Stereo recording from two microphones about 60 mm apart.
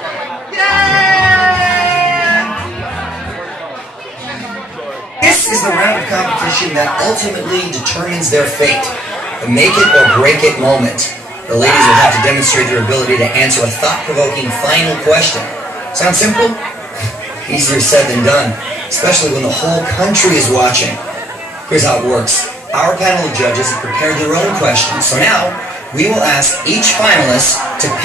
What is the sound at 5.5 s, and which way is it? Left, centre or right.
Chatter, left.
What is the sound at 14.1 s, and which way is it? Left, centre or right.
Speech, centre.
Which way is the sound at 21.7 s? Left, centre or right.
Centre.